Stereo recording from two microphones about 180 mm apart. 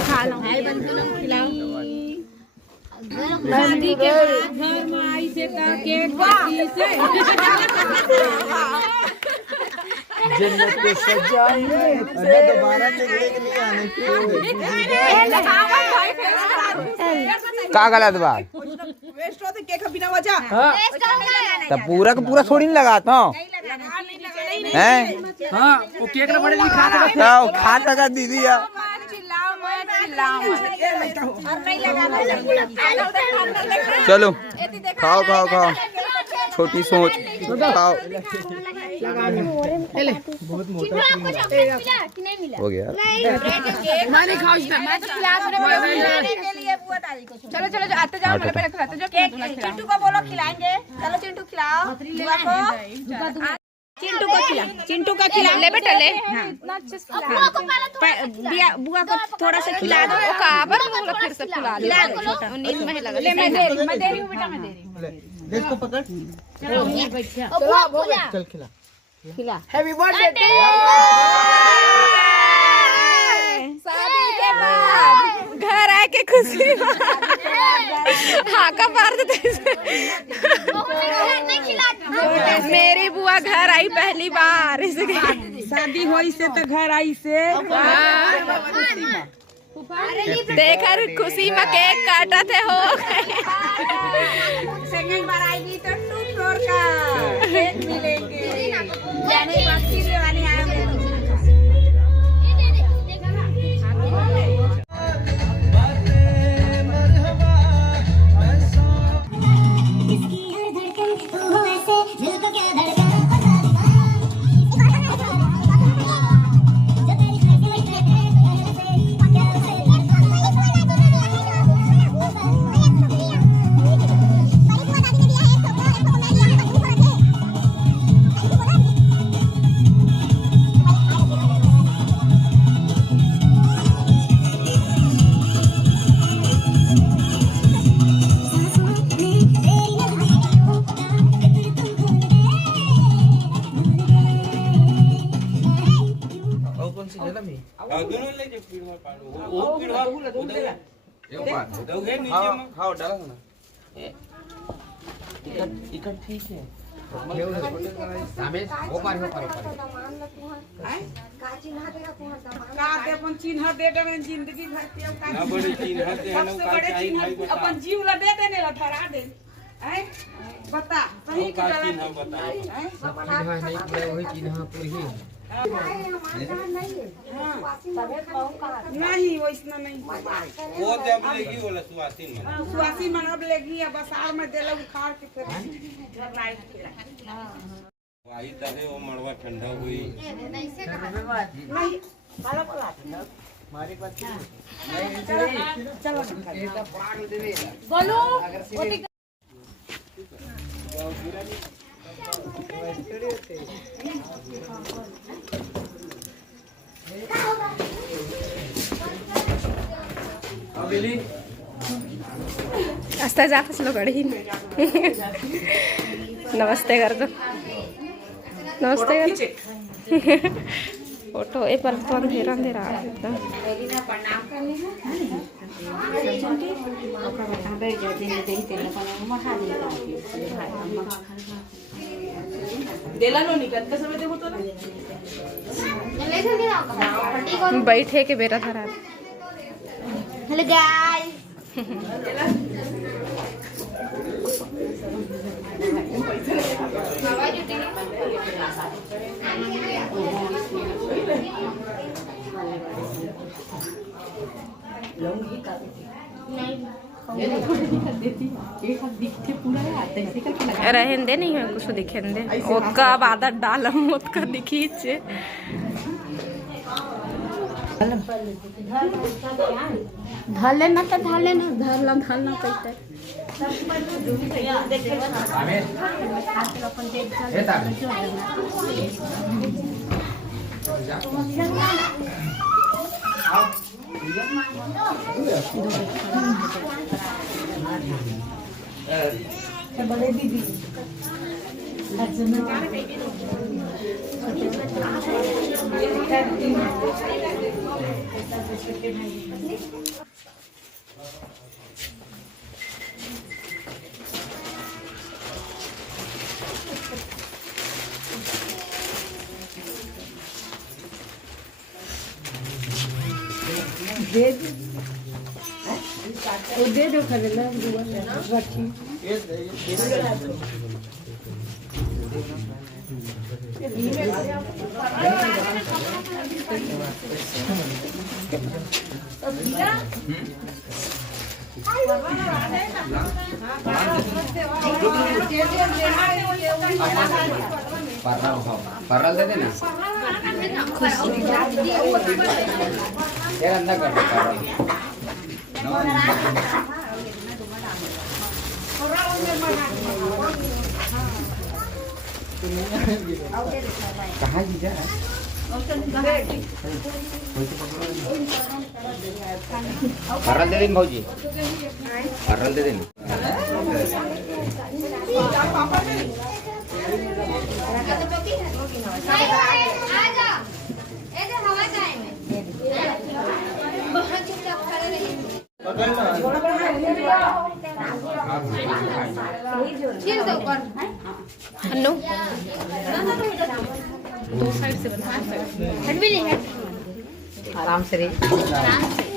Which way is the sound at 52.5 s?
Centre (ahead or behind).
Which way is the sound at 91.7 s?
5° left (ahead or behind).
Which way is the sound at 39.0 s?
50° right (ahead or behind).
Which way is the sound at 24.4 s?
Centre (ahead or behind).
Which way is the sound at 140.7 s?
25° right (ahead or behind).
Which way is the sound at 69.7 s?
5° right (ahead or behind).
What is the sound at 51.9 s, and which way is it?
A woman's voice, 15° right (ahead or behind).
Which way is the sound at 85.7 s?
75° left (ahead or behind).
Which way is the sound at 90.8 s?
20° left (ahead or behind).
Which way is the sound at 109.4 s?
40° right (ahead or behind).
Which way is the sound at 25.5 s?
70° right (ahead or behind).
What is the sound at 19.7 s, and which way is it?
Speech, centre (ahead or behind).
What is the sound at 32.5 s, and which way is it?
Speech, 75° left (ahead or behind).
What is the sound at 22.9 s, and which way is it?
Speech, 10° right (ahead or behind).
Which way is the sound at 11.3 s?
45° left (ahead or behind).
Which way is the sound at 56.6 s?
15° right (ahead or behind).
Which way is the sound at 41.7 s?
55° right (ahead or behind).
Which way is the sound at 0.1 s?
5° left (ahead or behind).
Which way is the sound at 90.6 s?
35° left (ahead or behind).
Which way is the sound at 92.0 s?
5° left (ahead or behind).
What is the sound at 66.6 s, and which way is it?
Speech, 50° left (ahead or behind).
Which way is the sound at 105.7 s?
60° right (ahead or behind).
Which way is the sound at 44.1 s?
80° right.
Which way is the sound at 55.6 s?
5° right (ahead or behind).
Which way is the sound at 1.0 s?
55° right (ahead or behind).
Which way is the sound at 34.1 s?
Centre (ahead or behind).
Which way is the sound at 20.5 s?
60° right (ahead or behind).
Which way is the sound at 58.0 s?
40° left (ahead or behind).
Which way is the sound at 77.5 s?
10° left (ahead or behind).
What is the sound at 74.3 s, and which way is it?
Children playing, 15° right (ahead or behind).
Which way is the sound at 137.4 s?
30° left (ahead or behind).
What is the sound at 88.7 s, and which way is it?
Speech, 80° right.